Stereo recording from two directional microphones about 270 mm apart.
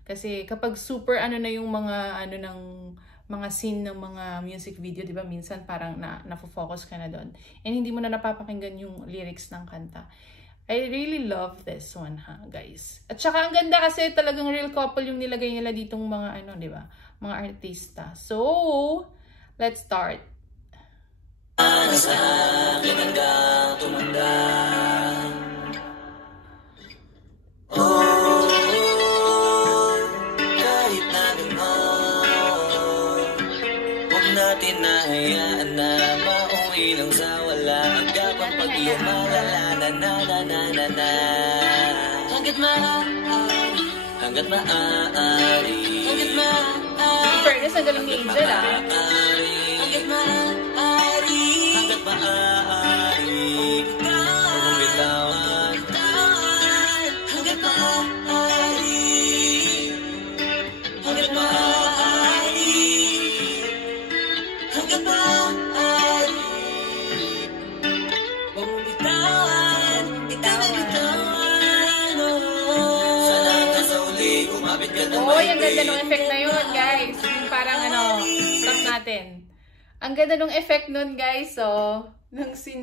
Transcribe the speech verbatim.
Kasi kapag super ano na yung mga ano ng mga scene ng mga music video, di ba? Minsan parang na nafo-focus ka na doon. And hindi mo na napapakinggan yung lyrics ng kanta. I really love this one, ha, guys. At saka ang ganda kasi talagang real couple yung nilagay nila ditong mga ano, di ba? Mga artista. So, let's start. Natin na hayaan na mauwi lang sa wala. Agapang pag lumalala na na na na na na. Hanggat maaari, hanggat maaari, hanggat maaari. Fairness, ang galing ni Angel, ah. Hanggat maaari, hanggat maaari. Huwag bitawan, hanggat maaari, hanggat maaari. Oh, yung ganda ng effect na yun, guys. Yung parang ano, stop natin. Ang ganda ng effect nun, guys. So, ng scene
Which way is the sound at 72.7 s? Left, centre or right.
Right.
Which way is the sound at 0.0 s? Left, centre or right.
Centre.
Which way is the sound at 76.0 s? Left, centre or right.
Centre.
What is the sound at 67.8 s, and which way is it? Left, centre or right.
Music, centre.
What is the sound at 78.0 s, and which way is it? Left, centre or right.
Music, left.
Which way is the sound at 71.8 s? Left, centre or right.
Left.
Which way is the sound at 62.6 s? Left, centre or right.
Left.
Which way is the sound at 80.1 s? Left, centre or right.
Centre.